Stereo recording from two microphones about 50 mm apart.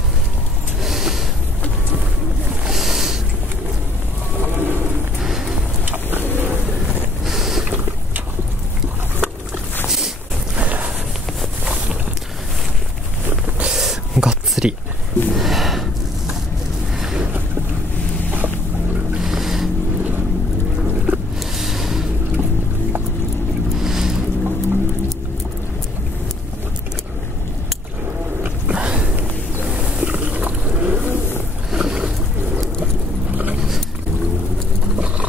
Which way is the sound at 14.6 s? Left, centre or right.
Centre.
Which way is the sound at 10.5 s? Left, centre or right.
Right.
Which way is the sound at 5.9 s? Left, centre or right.
Right.